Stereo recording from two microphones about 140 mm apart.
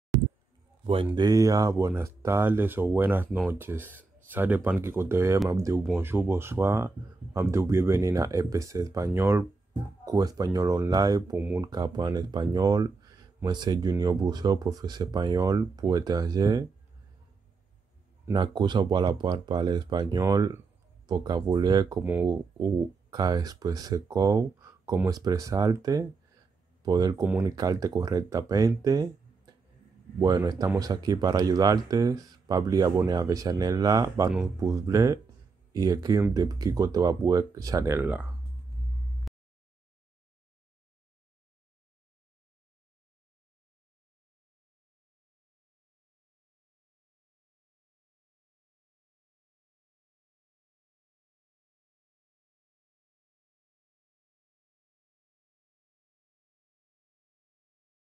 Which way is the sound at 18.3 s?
30° right (ahead or behind).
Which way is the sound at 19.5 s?
30° right (ahead or behind).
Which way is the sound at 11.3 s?
15° right (ahead or behind).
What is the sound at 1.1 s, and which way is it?
Speech, 25° right (ahead or behind).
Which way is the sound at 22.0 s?
10° right (ahead or behind).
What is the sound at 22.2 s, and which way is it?
Speech, 30° right (ahead or behind).